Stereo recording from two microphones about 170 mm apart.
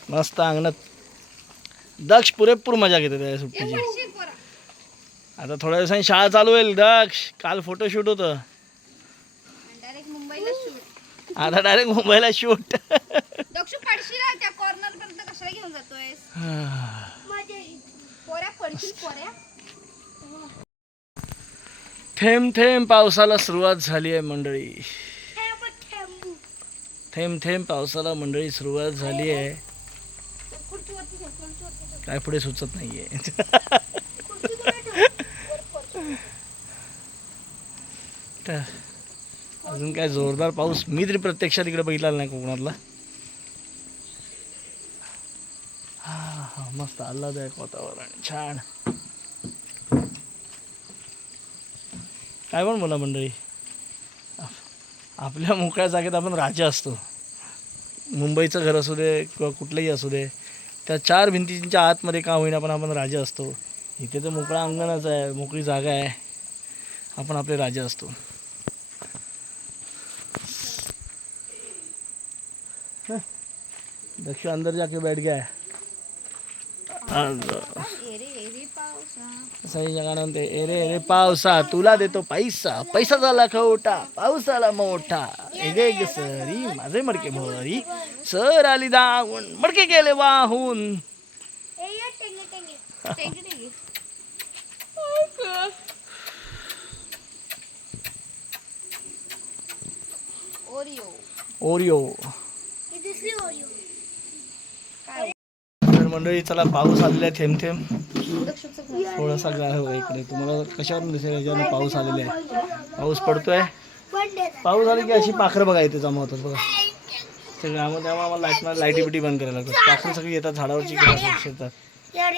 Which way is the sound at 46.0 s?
10° right (ahead or behind).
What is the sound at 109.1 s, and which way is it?
Speech, 10° left (ahead or behind).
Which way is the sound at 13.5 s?
60° right (ahead or behind).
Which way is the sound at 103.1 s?
65° right (ahead or behind).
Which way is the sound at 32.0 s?
5° right (ahead or behind).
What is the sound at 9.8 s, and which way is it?
Ratchet, 55° right (ahead or behind).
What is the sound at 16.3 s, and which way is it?
Gasp, 10° left (ahead or behind).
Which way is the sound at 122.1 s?
40° right (ahead or behind).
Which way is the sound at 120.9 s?
30° right (ahead or behind).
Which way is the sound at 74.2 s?
15° right (ahead or behind).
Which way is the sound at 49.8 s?
15° left (ahead or behind).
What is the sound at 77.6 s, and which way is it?
Speech, 10° right (ahead or behind).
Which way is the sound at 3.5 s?
90° right.